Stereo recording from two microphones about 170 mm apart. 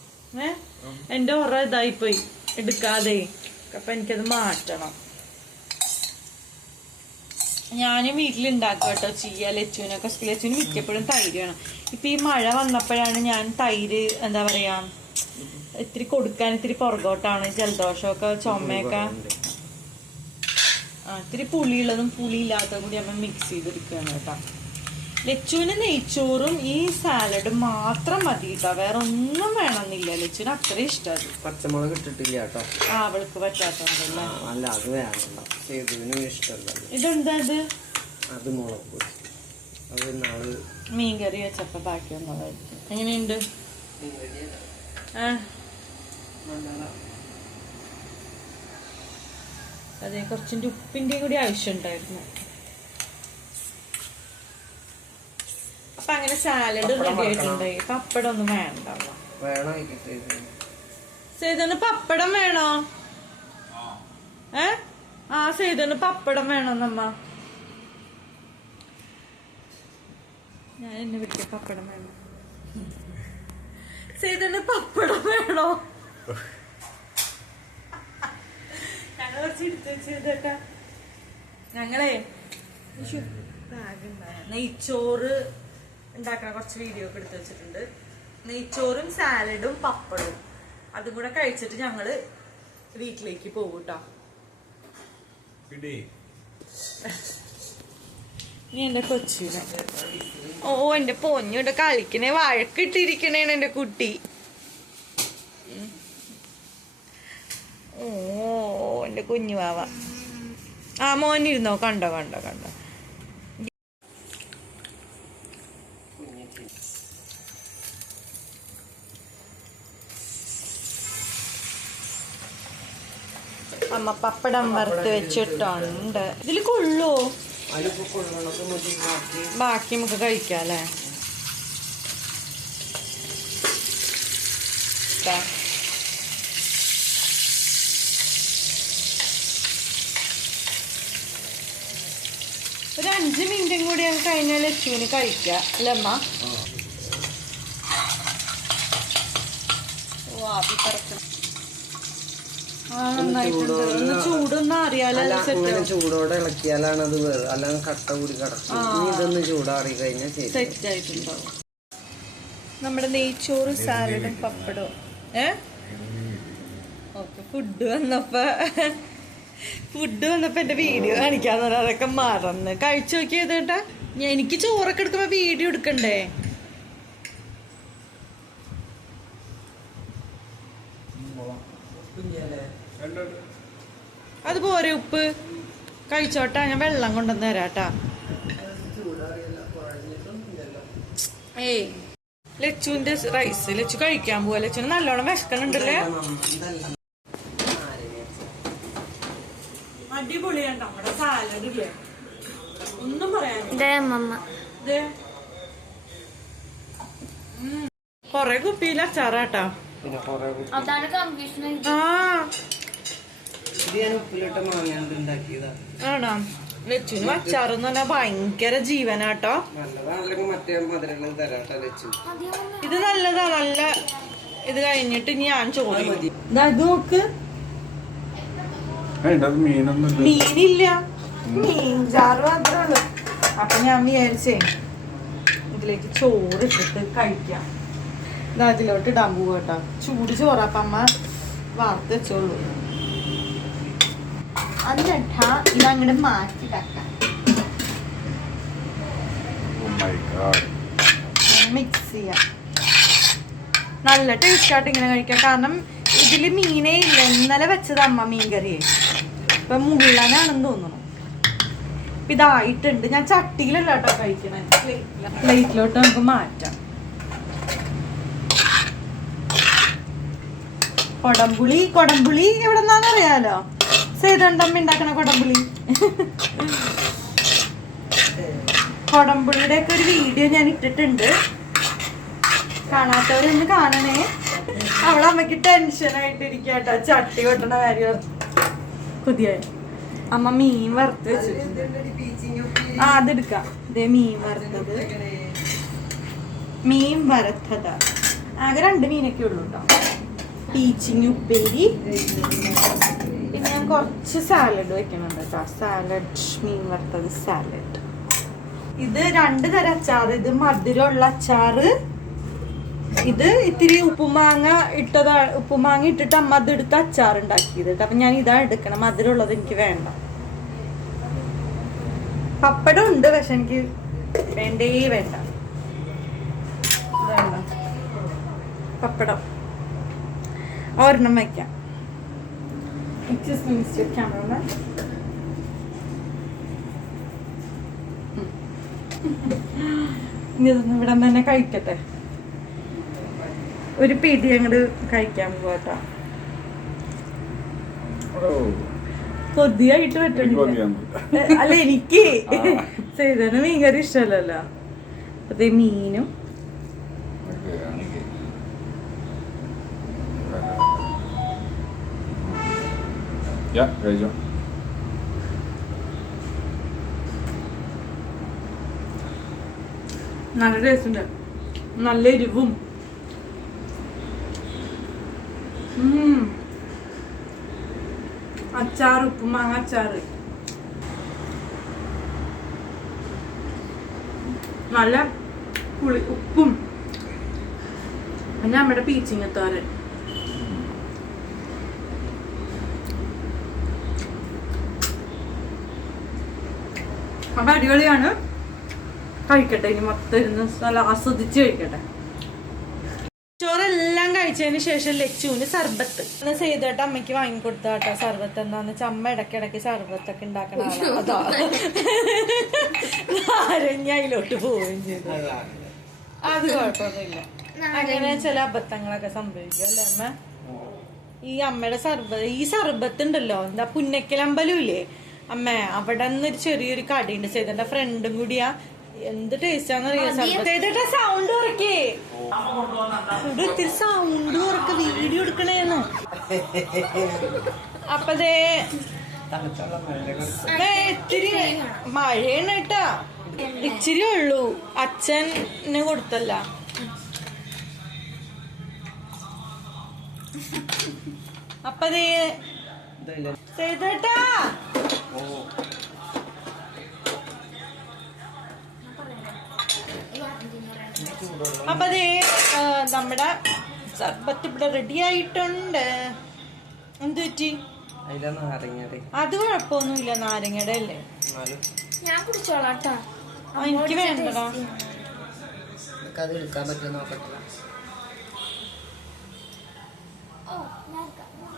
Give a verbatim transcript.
ഏ എന്റെ ഒറ ഇതായിപ്പോയി എടുക്കാതെ. അപ്പൊ എനിക്കത് മാറ്റണം. ഞാനും വീട്ടിലുണ്ടാക്കും കേട്ടോ ചെയ്യാ. ലച്ചുവിനൊക്കെ ലച്ചുവിന് മിക്കപ്പോഴും തൈര് വേണം. ഇപ്പൊ ഈ മഴ വന്നപ്പോഴാണ് ഞാൻ തൈര് എന്താ പറയാ ഇത്തിരി കൊടുക്കാൻ ഇത്തിരി പുറകോട്ടാണ്. ജലദോഷമൊക്കെ ചുമയൊക്കെ ആ ഇത്തിരി പുളിയുള്ളതും പുളിയില്ലാത്തതും കൂടി അമ്മ മിക്സ് ചെയ്തെടുക്കുകയാണ് കേട്ടോ. ലച്ചുവിന് നെയ്ച്ചോറും ഈ സാലഡും മാത്രം മതി കേട്ടോ, വേറെ ഒന്നും വേണമെന്നില്ല. ലച്ചുവിന് അത്ര ഇഷ്ടം. പച്ചമുളക് ഇട്ടിട്ടില്ല കേട്ടോ. ആ അവൾക്ക് പറ്റാത്തതുണ്ടല്ലോ. ഇതെന്താ ഇത്? അത് മുളക് മീൻകറി വെച്ചപ്പോ ബാക്കി വന്നതായിരിക്കും. എങ്ങനെയുണ്ട്? അതെ, കുറച്ചിന്റെ ഉപ്പിന്റെ കൂടി ആവശ്യമുണ്ടായിരുന്നു. അപ്പൊ അങ്ങനെ സാലഡ് റെഡി ആയിട്ടുണ്ടായി. പപ്പടം ഒന്നും വേണ്ട. സേതുന് പപ്പടം വേണോ? ഏ ആ സേതുന് പപ്പടം വേണോന്നമ്മ. ഞാൻ എന്നെ വിളിക്ക പപ്പടം വേണം. സേതുന് പപ്പടം വേണോ? ഞങ്ങൾ കുറച്ച് എടുത്ത് വെച്ചേട്ടാ. ഞങ്ങളെ നെയ്ച്ചോറ് ഉണ്ടാക്കണ കുറച്ച് വീഡിയോ ഒക്കെ എടുത്ത് വെച്ചിട്ടുണ്ട്. നെയ്ച്ചോറും സാലഡും പപ്പടവും അതും കൂടെ കഴിച്ചിട്ട് ഞങ്ങള് വീട്ടിലേക്ക് പോകും കേട്ടോ. നീ എന്റെ കൊച്ചിനെ ഓ എന്റെ പൊഞ്ഞോട്ട് കളിക്കണേ, വഴക്കിട്ടിരിക്കണേണ് എന്റെ കുട്ടി. ഓ എന്റെ കുഞ്ഞു വാവ. ആ മോനിരുന്നോ? കണ്ടോ കണ്ടോ കണ്ടോ. അമ്മ പപ്പടം വറുത്ത് വെച്ചിട്ടുണ്ട്. ഇതില് കൊള്ളോ? ബാക്കി നമുക്ക് കഴിക്കാം അല്ലേ? ഒരു അഞ്ച് മിനിറ്റും കൂടി ഞങ്ങൾ കഴിഞ്ഞാൽ ലച്ചുവിന് കഴിക്കാം അല്ലേ അമ്മ? ഓ ആവി പറക്കും. ആ നന്നായിട്ടുണ്ട്. ഒന്ന് ചൂടൊന്നും അറിയാലോ. ചൂടോടെ ഇളക്കിയാലാണ് അത് വേറെ, അല്ലാതെ കട്ട കൂടി കിടക്കും. ഇതൊന്ന് ചൂടാറി കഴിഞ്ഞാൽ സെറ്റ് ആയിട്ടുണ്ടാവും. നമ്മുടെ നെയ്ച്ചോറ് സാലഡും പപ്പടവും. ഏ ഓക്കെ. ഫുഡ് വന്നപ്പോ ഫുഡ് വന്നപ്പോ എന്റെ വീഡിയോ കാണിക്കാന്ന് പറഞ്ഞാൽ അതൊക്കെ മറന്ന് കഴിച്ചു നോക്കിയത് കേട്ടാ. എനിക്ക് ചോറൊക്കെ എടുക്കുമ്പോ വീഡിയോ എടുക്കണ്ടേ? അത് പോരെ ഉപ്പ്? കഴിച്ചോട്ടാ, ഞാൻ വെള്ളം കൊണ്ടുവന്ന് തരാട്ടാ. ഏയ് ലച്ചുവിന്റെ റൈസ് ലച്ചു കഴിക്കാൻ പോവാ. ലച്ചുവിന് നല്ലോണം വിശക്കണുണ്ടല്ലേ? അടിപൊളിയാണ് നമ്മുടെ സാലഡ് ഇല്ലേ, ഒന്നും പറയാൻ. കൊറേ കുപ്പിയിൽ അച്ചാറാട്ടാ. ആണോ? ലച്ചുവിന് അച്ചാറെന്ന് പറഞ്ഞാൽ ഭയങ്കര ജീവനാട്ടോ. ഇത് നല്ലതാ. നല്ല ഇത് കഴിഞ്ഞിട്ട് ഞാൻ ചോറ് ഇത് നോക്ക്. മീനില്ല, മീൻചാറ് മാത്രമേ ഉള്ളൂ. അപ്പൊ ഞാൻ വിചാരിച്ചേ ഇതിലേക്ക് ചോറ് ഇട്ടിട്ട് കഴിക്കാം. ഇത് അതിലോട്ട് ഇടാൻ പോവാ കേട്ടോ. ചൂട് ചോറ്. അപ്പൊ അമ്മ വാർത്ത് വെച്ചോളൂ. എന്നിട്ടാ ഇതങ്ങോട്ട് മാറ്റി വെക്കാം. Oh my god. Mix ചെയ്യാം. നല്ല ടേസ്റ്റ് ആയിട്ട് ഇങ്ങനെ കഴിക്കാം. കാരണം ഇതിൽ മീനേ ഇല്ല. ഇന്നലെ വെച്ചത് അമ്മ മീൻ കറിയെ. ഇപ്പം മുള്ളനാണെന്ന് തോന്നുന്നു. ഇതായിട്ടുണ്ട്. ഞാൻ ചട്ടിയിലല്ല കേട്ടോ കഴിക്കണം. പ്ലേറ്റിലോട്ട് നമുക്ക് മാറ്റാം. കൊടംപുളി കൊടംപുളി എവിടെ നിന്നാന്ന് അറിയാലോ. സേതുണ്ടമ്മ ഉണ്ടാക്കണ കൊടംപുളി. കൊടംപുളിയുടെ ഒക്കെ ഒരു വീഡിയോ ഞാൻ ഇട്ടിട്ടുണ്ട്. കാണാത്തവരൊന്ന് കാണണേ. അവിടെ അമ്മക്ക് ടെൻഷൻ ആയിട്ടിരിക്കട്ടോ ചട്ടി കൊട്ടണ കാര്യം. പുതിയ അമ്മ മീൻ വറുത്ത് വെച്ചിട്ടുണ്ട്. ആ അതെടുക്കാം. ഇതേ മീൻ വറുത്തത്. മീൻ വറുത്തത് ആകെ രണ്ട് മീനൊക്കെ ഉള്ളു കേട്ടോ. പീച്ചിങ് ഉപ്പേരി. പിന്നെ ഞാൻ കുറച്ച് സാലഡ് വെക്കണുണ്ട് കേട്ടോ. സാലഡ് മീൻ വറുത്തത് സാലഡ്. ഇത് രണ്ട് തരം അച്ചാറ്. ഇത് മധുരമുള്ള അച്ചാറ്. ഇത് ഇത്തിരി ഉപ്പുമാങ്ങ ഇട്ടതാ. ഉപ്പുമാങ്ങ ഇട്ടിട്ട് അമ്മ അതെടുത്ത് അച്ചാർ ഉണ്ടാക്കിയത് കേട്ടോ. അപ്പം ഞാൻ ഇതാ എടുക്കണം. മധുരമുള്ളത് എനിക്ക് വേണ്ട. പപ്പടം ഉണ്ട്, പക്ഷെ എനിക്ക് വേണ്ടേ വേണ്ട. ഇതാണ്ട പപ്പടം ഒരെണ്ണം വയ്ക്കാം. ക്യാമറ ഇതൊന്നും ഇവിടെ തന്നെ കഴിക്കട്ടെ. ഒരു പിടി അങ്ങോട്ട് കഴിക്കാൻ പോട്ടാ. കൊതിയായിട്ട് പറ്റില്ല. അല്ല എനിക്ക് ചെയ്തതിന് മീൻകറി ഇഷ്ടമല്ലല്ലോ. അപ്പത്തെ മീനും നല്ല ടേസ്റ്റ് ഉണ്ട്. നല്ല എരിവും. അച്ചാർ ഉപ്പുമാങ്ങ അച്ചാറ് നല്ല പുളി ഉപ്പും. പിന്നെ നമ്മുടെ പീച്ചിങ്ങത്തോരൻ. അപ്പൊ അടിപൊളിയാണ്. കഴിക്കട്ടെ. ഇനി മൊത്തം ഇരുന്ന് നല്ല ആസ്വദിച്ച് കഴിക്കട്ടെ. ചോറെല്ലാം കഴിച്ചതിന് ശേഷം ലച്ചുവിന് സർബത്ത് ചെയ്തിട്ട് അമ്മയ്ക്ക് വാങ്ങിക്കൊടുത്ത കേട്ടോ. സർബത്ത് എന്താന്ന് വെച്ചാൽ അമ്മ ഇടയ്ക്കിടയ്ക്ക് സർബത്തൊക്കെ ഉണ്ടാക്കണ അതാ. നാരങ്ങയിലോട്ട് പോവുകയും ചെയ്തു. അത് കുഴപ്പമൊന്നുമില്ല. അങ്ങനെ ചില അബദ്ധങ്ങളൊക്കെ സംഭവിക്കും അല്ലേ അമ്മ. ഈ അമ്മയുടെ സർബത്ത് ഈ സർബത്ത് ഉണ്ടല്ലോ. എന്താ പുന്നക്കലമ്പലം ഇല്ലേ അമ്മ, അവിടെ നിന്ന് ഒരു ചെറിയൊരു കടയുണ്ട്. ചെയ്തേണ്ട ഫ്രണ്ടും കൂടിയാ. എന്ത് ടേസ്റ്റാന്നറിയാം. സൗണ്ട് ഉറക്കേ. ഇത്തിരി സൗണ്ട് ഉറക്ക. വീഡിയോ എടുക്കണേന്ന്. അപ്പതേ ഇത്തിരി മഴയാണ് കേട്ടാ. ഇച്ചിരി ഉള്ളൂ. അച്ഛന് കൊടുത്തല്ല. അപ്പതേ ചെയ്തേട്ടാ അപ്പൊ അതേ നമ്മുടെ സർബത്ത് ഇവിടെ റെഡി ആയിട്ടുണ്ട്. എന്ത് പറ്റി? അത് കുഴപ്പമൊന്നുമില്ല. നാരങ്ങയുടെ അല്ലേ. എനിക്ക് വേണ്ടടാ.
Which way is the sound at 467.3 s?
Centre (ahead or behind).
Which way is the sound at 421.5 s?
Centre (ahead or behind).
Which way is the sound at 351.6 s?
15° right (ahead or behind).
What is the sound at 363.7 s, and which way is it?
Speech, 5° right (ahead or behind).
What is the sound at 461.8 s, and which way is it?
A woman's voice, centre (ahead or behind).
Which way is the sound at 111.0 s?
5° left (ahead or behind).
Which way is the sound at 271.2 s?
15° left (ahead or behind).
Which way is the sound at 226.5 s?
25° left (ahead or behind).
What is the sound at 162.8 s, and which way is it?
A woman's voice, centre (ahead or behind).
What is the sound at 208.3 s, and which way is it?
A woman's voice, centre (ahead or behind).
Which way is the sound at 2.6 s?
10° left (ahead or behind).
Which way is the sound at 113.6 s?
Centre (ahead or behind).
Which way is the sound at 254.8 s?
5° left (ahead or behind).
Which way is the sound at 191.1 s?
Centre (ahead or behind).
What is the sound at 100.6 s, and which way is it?
A woman's voice, 5° left (ahead or behind).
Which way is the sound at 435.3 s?
40° left (ahead or behind).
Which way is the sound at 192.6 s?
Centre (ahead or behind).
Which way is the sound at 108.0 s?
5° left (ahead or behind).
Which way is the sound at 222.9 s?
Centre (ahead or behind).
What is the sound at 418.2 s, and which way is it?
A woman's voice, 5° right (ahead or behind).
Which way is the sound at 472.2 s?
65° left (ahead or behind).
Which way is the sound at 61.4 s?
Centre (ahead or behind).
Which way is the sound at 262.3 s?
10° left (ahead or behind).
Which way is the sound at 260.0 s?
15° left (ahead or behind).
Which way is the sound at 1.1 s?
Centre (ahead or behind).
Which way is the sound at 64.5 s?
5° left (ahead or behind).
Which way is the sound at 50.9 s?
5° left (ahead or behind).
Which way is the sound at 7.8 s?
Centre (ahead or behind).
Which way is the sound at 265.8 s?
Centre (ahead or behind).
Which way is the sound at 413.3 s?
Centre (ahead or behind).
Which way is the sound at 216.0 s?
Centre (ahead or behind).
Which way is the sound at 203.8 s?
5° right (ahead or behind).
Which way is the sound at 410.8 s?
65° left (ahead or behind).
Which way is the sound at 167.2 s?
Centre (ahead or behind).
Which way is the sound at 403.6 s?
Centre (ahead or behind).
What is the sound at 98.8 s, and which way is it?
A woman's voice, 25° left (ahead or behind).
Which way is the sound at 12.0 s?
Centre (ahead or behind).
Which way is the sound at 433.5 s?
10° left (ahead or behind).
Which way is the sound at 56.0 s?
Centre (ahead or behind).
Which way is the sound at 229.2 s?
Centre (ahead or behind).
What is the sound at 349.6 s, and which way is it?
Speech, 20° right (ahead or behind).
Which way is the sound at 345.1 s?
5° right (ahead or behind).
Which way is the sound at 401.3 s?
5° left (ahead or behind).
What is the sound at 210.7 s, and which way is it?
A woman's voice, centre (ahead or behind).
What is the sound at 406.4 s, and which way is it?
A woman's voice, centre (ahead or behind).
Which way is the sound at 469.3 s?
Centre (ahead or behind).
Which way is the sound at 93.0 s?
25° right (ahead or behind).